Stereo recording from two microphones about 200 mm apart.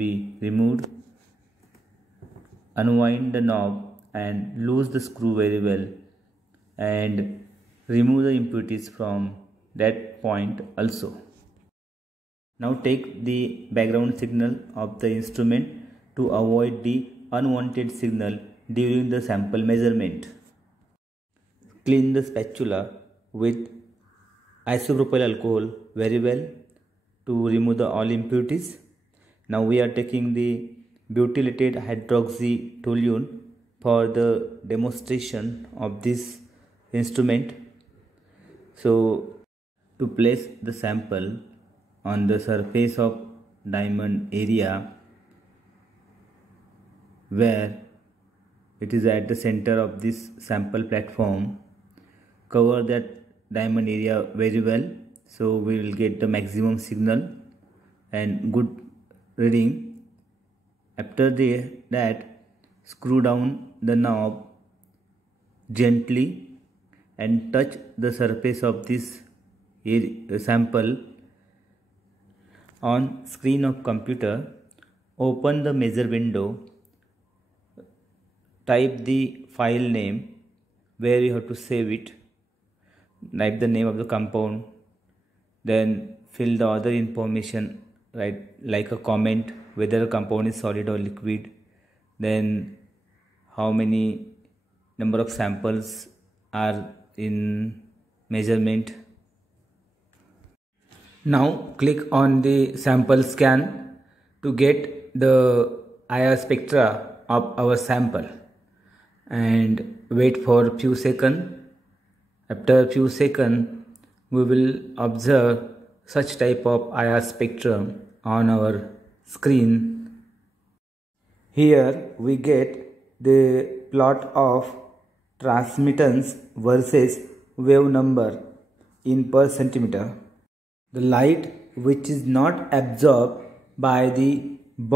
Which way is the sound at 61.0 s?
10° right (ahead or behind).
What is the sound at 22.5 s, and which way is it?
Speech, 5° right (ahead or behind).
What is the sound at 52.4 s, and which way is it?
Speech, 15° right (ahead or behind).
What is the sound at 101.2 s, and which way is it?
Speech, centre (ahead or behind).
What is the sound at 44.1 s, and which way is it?
Speech, 10° right (ahead or behind).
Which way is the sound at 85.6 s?
Centre (ahead or behind).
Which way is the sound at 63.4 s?
Centre (ahead or behind).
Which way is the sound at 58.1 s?
Centre (ahead or behind).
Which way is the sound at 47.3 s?
15° right (ahead or behind).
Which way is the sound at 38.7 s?
5° right (ahead or behind).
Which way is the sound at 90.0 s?
Centre (ahead or behind).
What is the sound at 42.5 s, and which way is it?
Speech, 15° right (ahead or behind).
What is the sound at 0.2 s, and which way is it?
Speech, 15° right (ahead or behind).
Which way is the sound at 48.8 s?
10° right (ahead or behind).